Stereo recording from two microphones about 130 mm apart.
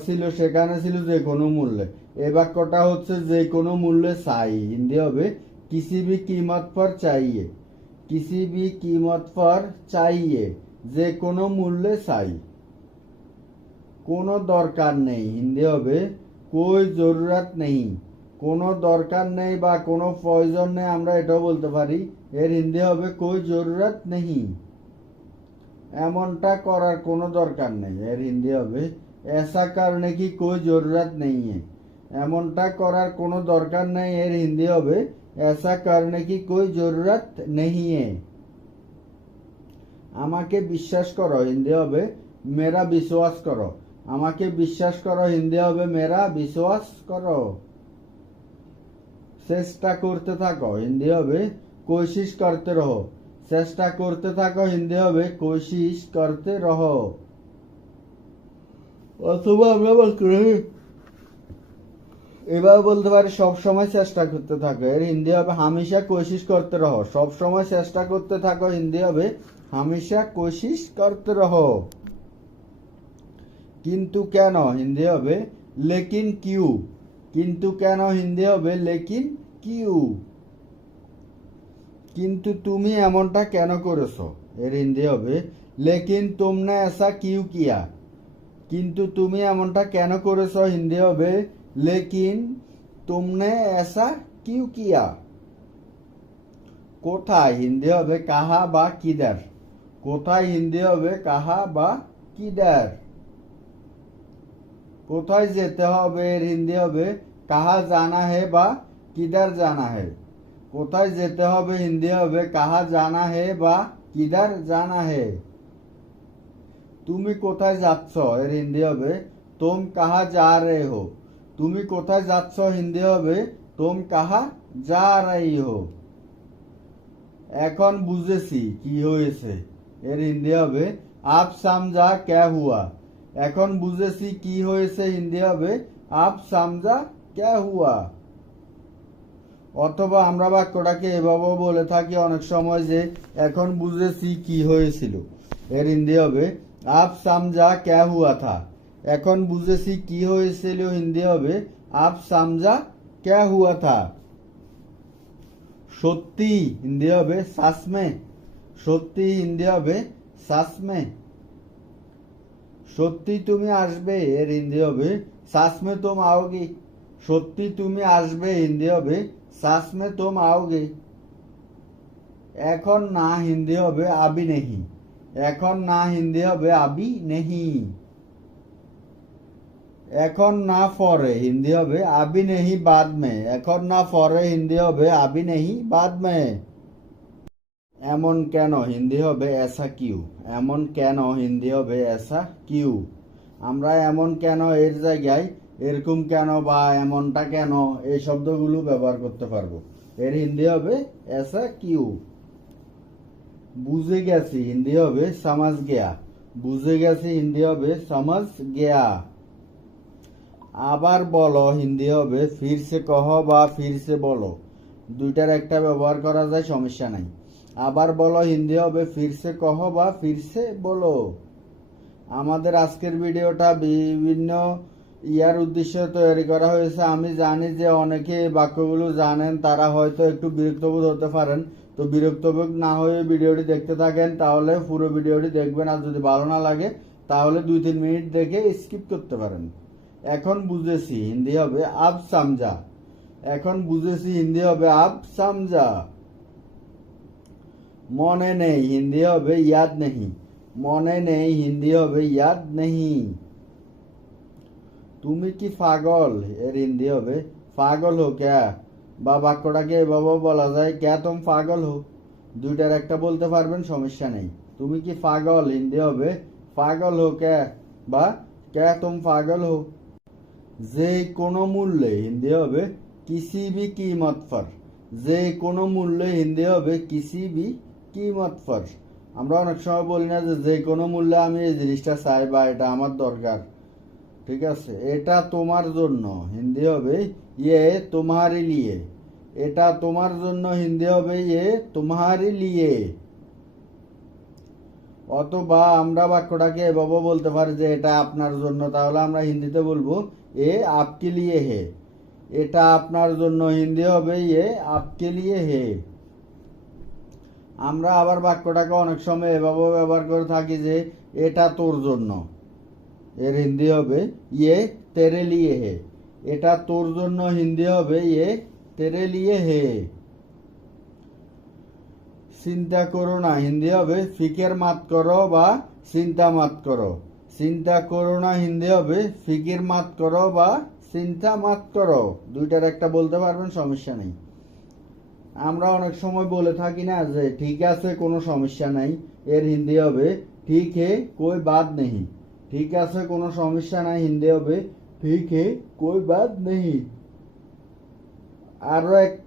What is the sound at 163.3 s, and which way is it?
Speech, 65° right (ahead or behind).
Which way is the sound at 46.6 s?
50° right (ahead or behind).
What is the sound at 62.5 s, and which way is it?
A man's voice, 60° right (ahead or behind).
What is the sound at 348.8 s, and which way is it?
A man's voice, 50° right (ahead or behind).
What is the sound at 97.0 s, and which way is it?
A man's voice, 55° right (ahead or behind).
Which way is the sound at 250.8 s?
45° right (ahead or behind).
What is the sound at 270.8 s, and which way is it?
A man's voice, 55° right (ahead or behind).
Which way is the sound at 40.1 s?
50° right (ahead or behind).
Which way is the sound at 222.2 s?
55° right (ahead or behind).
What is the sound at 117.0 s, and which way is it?
Speech, 50° right (ahead or behind).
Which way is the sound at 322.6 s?
55° right (ahead or behind).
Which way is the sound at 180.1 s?
65° right (ahead or behind).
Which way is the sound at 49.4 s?
50° right (ahead or behind).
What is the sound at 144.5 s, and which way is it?
A man's voice, 65° right (ahead or behind).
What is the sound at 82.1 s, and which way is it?
Speech, 60° right (ahead or behind).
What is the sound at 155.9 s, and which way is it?
Speech, 60° right (ahead or behind).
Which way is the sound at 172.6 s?
60° right (ahead or behind).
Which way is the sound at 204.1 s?
45° right (ahead or behind).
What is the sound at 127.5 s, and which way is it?
Speech, 55° right (ahead or behind).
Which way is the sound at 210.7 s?
55° right (ahead or behind).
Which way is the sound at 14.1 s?
50° right (ahead or behind).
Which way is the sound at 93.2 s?
55° right (ahead or behind).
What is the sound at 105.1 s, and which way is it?
A man's voice, 55° right (ahead or behind).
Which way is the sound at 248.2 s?
50° right (ahead or behind).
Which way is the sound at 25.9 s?
50° right (ahead or behind).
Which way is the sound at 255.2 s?
50° right (ahead or behind).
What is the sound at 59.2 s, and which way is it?
A man's voice, 55° right (ahead or behind).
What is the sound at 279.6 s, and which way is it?
A man's voice, 55° right (ahead or behind).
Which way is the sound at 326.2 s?
55° right (ahead or behind).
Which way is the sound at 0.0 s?
50° right (ahead or behind).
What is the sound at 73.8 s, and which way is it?
Speech, 55° right (ahead or behind).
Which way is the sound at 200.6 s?
50° right (ahead or behind).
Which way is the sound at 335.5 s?
50° right (ahead or behind).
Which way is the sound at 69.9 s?
55° right (ahead or behind).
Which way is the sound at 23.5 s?
50° right (ahead or behind).